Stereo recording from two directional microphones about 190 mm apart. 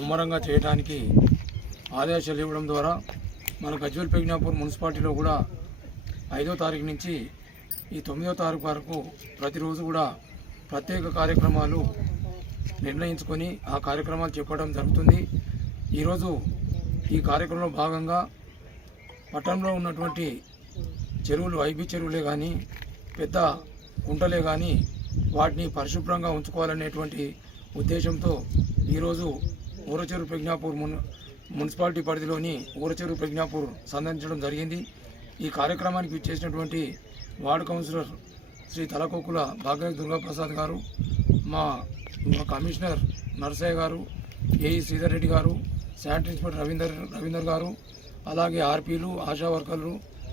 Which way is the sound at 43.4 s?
10° right (ahead or behind).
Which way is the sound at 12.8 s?
5° right (ahead or behind).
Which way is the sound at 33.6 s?
10° right (ahead or behind).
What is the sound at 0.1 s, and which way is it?
Speech, 5° right (ahead or behind).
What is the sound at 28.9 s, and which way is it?
Speech, 5° right (ahead or behind).